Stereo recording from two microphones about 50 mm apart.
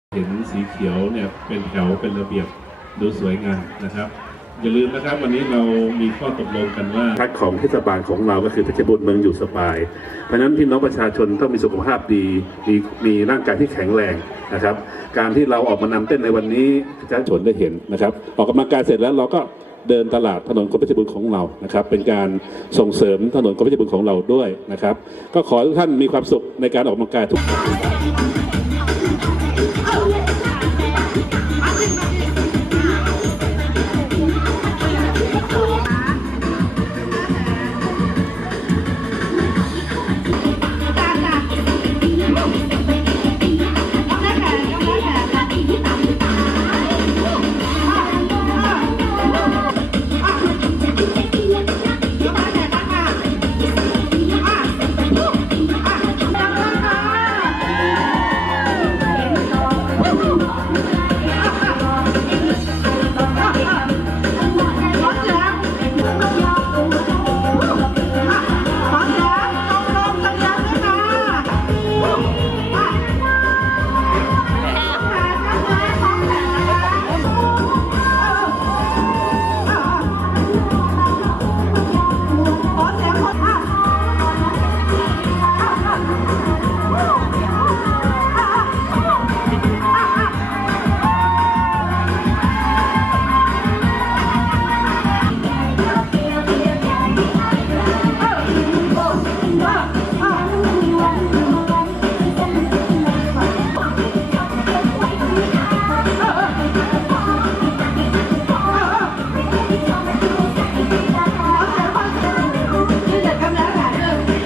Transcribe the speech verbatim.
เห็นสีเขียวเนี่ยเป็นแถวเป็นระเบียบดูสวยงามนะครับอย่าลืมนะครับวันนี้เรามีข้อตกลงกันว่าพักของเทศบาลของเราก็คือเพชรบูรณ์เมืองอยู่สบายเพราะฉะนั้นพี่น้องประชาชนต้องมีสุขภาพดีมีมีร่างกายที่แข็งแรงนะครับการที่เราออกมานำเต้นในวันนี้ประชาชนได้เห็นนะครับออกกำลังกายเสร็จแล้วเราก็เดินตลาดถนนคนเพชรบูรณ์ของเรานะครับเป็นการส่งเสริมถนนคนเพชรบูรณ์ของเราด้วยนะครับก็ขอทุกท่านมีความสุขในการออกกำลังกายทุก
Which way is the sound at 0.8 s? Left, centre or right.
Centre.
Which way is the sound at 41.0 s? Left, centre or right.
Right.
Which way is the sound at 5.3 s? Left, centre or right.
Left.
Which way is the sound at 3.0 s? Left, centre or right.
Centre.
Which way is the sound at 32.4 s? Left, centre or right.
Centre.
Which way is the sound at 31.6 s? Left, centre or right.
Centre.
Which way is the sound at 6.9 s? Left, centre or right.
Centre.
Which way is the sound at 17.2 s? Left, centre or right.
Right.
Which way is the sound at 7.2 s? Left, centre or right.
Left.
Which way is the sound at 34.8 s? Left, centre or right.
Centre.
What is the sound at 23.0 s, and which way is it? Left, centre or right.
A man's voice, right.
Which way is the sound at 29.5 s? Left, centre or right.
Centre.